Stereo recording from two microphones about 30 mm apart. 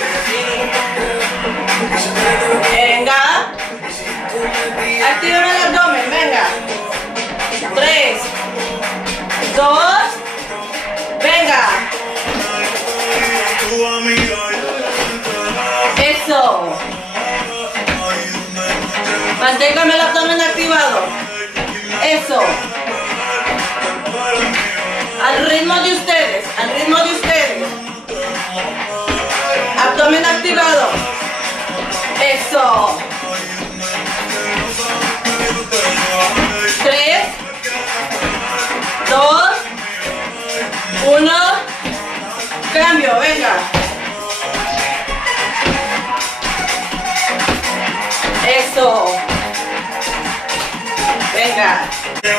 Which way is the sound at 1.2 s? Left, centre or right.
Centre.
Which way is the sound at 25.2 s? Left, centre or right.
Centre.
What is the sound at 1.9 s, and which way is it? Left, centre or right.
Music, left.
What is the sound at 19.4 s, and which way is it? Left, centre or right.
Speech, centre.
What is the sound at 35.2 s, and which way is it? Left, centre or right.
Music, left.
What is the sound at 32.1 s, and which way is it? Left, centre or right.
Music, centre.